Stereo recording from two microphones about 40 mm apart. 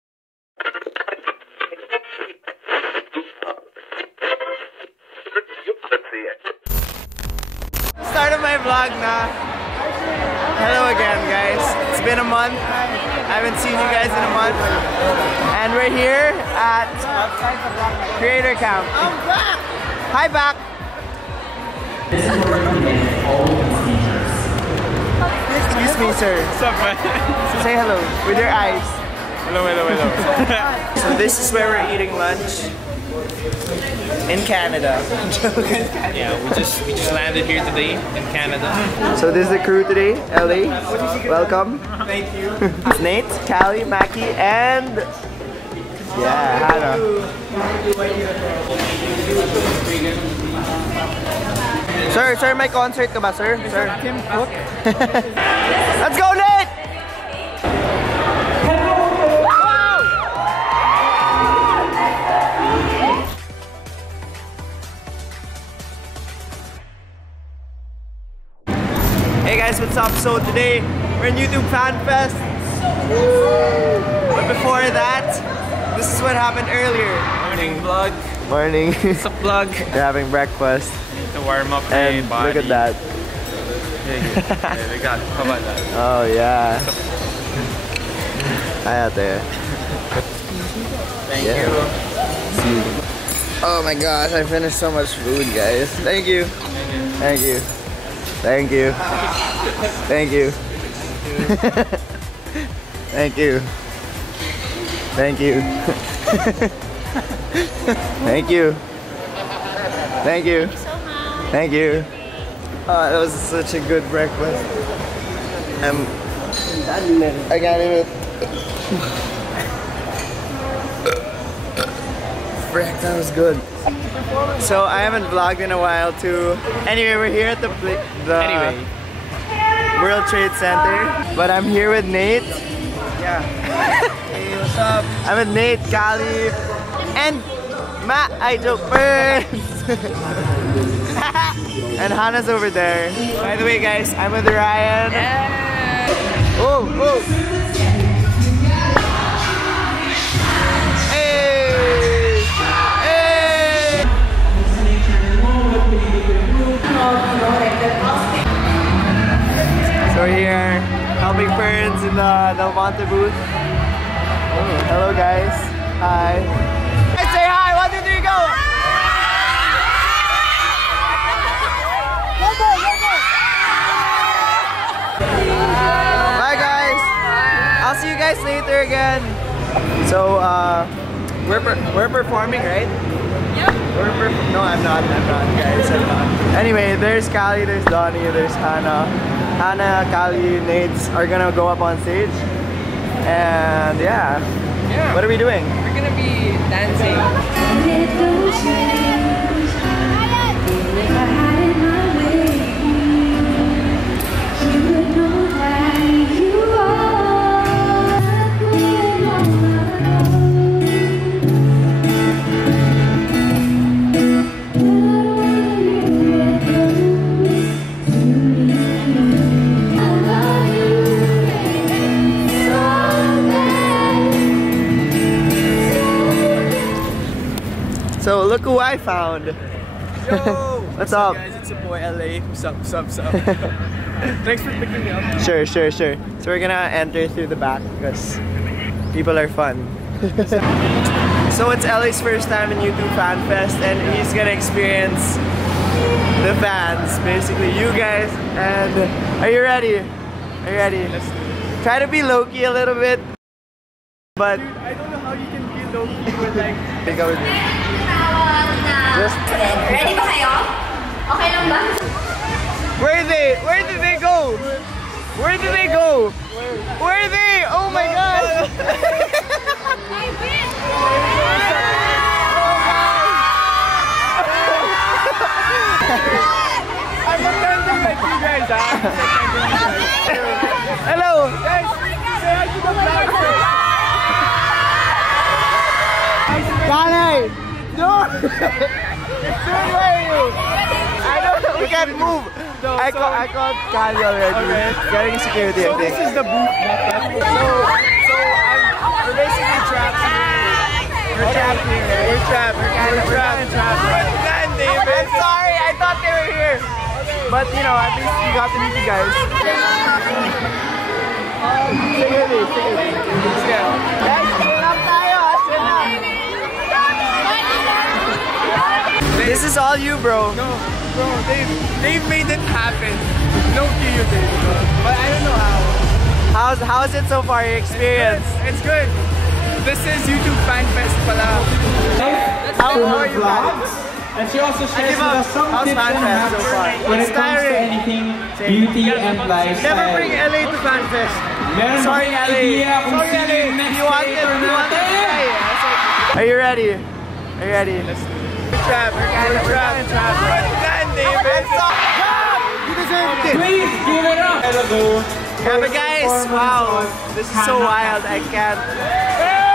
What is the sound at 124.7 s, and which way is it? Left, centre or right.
Speech, centre.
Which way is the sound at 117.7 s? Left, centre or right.
Centre.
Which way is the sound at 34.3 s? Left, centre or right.
Centre.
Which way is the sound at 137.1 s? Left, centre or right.
Centre.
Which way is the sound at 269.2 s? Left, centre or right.
Centre.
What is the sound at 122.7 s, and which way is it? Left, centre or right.
Speech, centre.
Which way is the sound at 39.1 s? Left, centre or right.
Centre.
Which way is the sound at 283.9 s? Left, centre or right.
Centre.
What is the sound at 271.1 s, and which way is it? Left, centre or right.
Run, centre.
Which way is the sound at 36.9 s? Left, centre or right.
Centre.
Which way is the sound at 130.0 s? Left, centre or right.
Centre.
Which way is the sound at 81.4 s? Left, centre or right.
Centre.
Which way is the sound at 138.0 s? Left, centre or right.
Centre.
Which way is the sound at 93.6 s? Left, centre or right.
Centre.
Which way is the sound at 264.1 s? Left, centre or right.
Centre.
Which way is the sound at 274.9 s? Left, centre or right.
Left.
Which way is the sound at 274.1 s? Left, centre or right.
Centre.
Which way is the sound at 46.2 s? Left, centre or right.
Centre.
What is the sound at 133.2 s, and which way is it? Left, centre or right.
Vehicle, centre.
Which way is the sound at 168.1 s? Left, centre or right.
Centre.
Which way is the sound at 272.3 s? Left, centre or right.
Left.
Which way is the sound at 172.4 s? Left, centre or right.
Centre.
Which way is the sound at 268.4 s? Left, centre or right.
Centre.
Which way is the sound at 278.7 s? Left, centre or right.
Centre.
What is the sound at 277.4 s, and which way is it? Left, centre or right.
Chatter, left.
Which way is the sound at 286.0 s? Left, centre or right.
Centre.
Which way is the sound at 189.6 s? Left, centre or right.
Centre.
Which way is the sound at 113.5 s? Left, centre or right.
Centre.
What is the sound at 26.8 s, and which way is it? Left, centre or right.
A woman's voice, centre.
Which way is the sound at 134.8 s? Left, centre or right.
Centre.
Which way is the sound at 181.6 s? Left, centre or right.
Left.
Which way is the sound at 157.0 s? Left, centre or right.
Centre.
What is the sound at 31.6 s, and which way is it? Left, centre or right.
Speech, centre.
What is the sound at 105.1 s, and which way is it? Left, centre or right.
Speech, centre.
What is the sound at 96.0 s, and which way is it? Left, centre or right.
Speech, centre.